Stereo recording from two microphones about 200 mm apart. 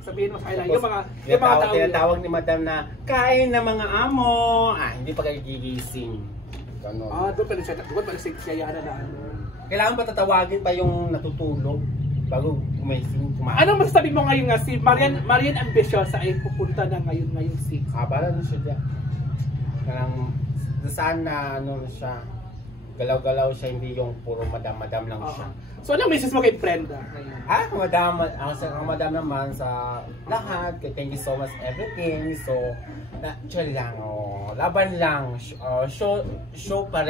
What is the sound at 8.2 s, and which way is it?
A man's voice, 50° left (ahead or behind).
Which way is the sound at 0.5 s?
50° left (ahead or behind).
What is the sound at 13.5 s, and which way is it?
A man's voice, 50° left (ahead or behind).